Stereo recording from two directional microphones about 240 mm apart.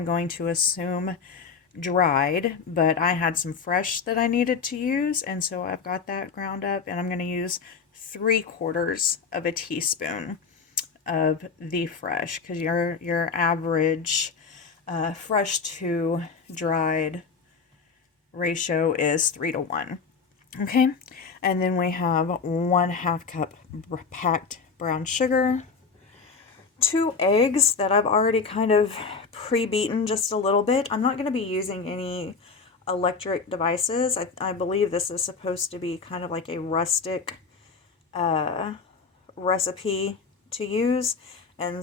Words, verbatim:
I'm going to assume dried, but I had some fresh that I needed to use, and so I've got that ground up, and I'm going to use three quarters of a teaspoon of the fresh, because your your average uh, fresh to dried ratio is three to one. Okay, and then we have one half cup packed brown sugar, two eggs that I've already kind of pre-beaten just a little bit. I'm not going to be using any electric devices. I, I believe this is supposed to be kind of like a rustic uh, recipe to use, and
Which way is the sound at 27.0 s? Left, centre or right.
Left.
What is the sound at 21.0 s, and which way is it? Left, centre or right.
Speech, left.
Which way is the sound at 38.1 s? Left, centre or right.
Left.